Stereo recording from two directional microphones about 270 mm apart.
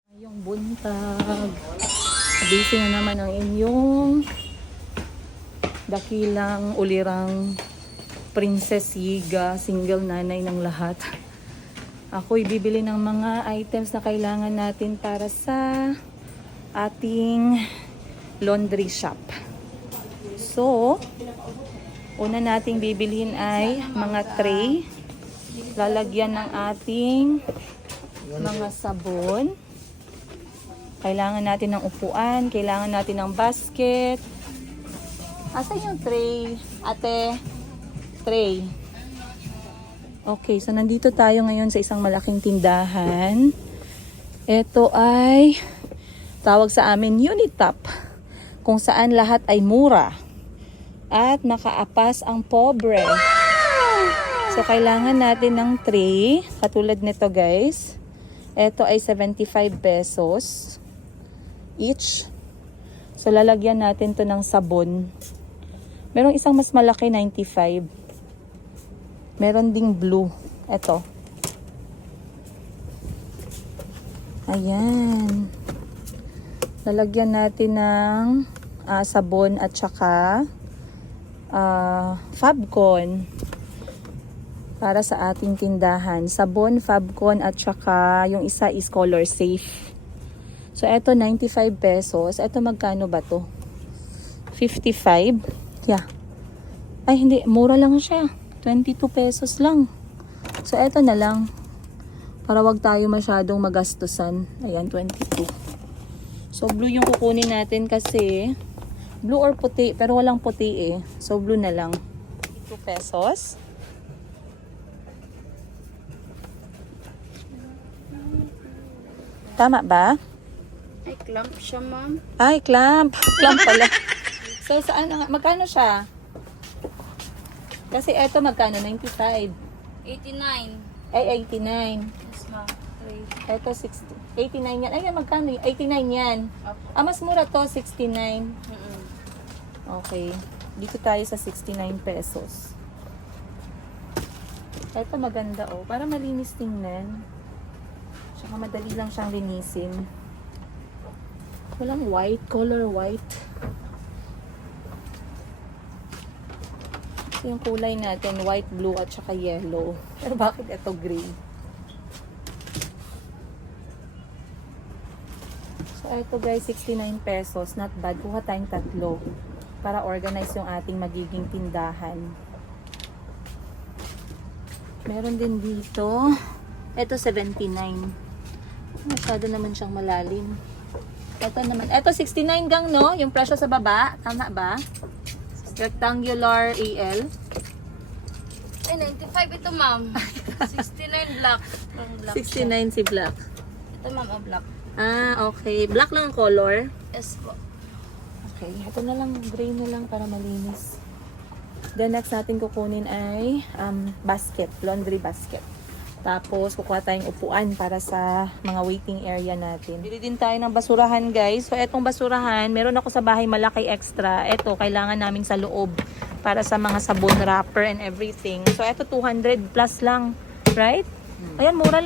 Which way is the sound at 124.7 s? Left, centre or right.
Right.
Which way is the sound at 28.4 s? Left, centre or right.
Centre.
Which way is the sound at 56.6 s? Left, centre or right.
Centre.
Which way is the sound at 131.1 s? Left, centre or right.
Right.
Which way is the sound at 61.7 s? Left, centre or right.
Centre.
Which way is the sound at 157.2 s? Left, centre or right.
Right.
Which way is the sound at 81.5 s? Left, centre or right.
Centre.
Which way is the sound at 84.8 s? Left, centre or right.
Centre.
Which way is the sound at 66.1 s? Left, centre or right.
Centre.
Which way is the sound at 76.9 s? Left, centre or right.
Centre.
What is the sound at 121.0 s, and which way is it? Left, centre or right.
A woman's voice, right.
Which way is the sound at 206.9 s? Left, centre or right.
Centre.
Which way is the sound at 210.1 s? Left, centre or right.
Centre.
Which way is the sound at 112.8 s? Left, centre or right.
Right.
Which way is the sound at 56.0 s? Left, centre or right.
Centre.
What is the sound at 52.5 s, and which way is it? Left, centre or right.
Speech, right.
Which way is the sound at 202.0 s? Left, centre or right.
Centre.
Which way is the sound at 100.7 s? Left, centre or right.
Centre.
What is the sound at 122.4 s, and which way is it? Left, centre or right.
A woman's voice, right.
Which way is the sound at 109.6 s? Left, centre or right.
Centre.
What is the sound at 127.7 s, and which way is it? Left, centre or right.
A woman's voice, right.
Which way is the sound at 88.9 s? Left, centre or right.
Centre.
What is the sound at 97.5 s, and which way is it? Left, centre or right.
A woman's voice, centre.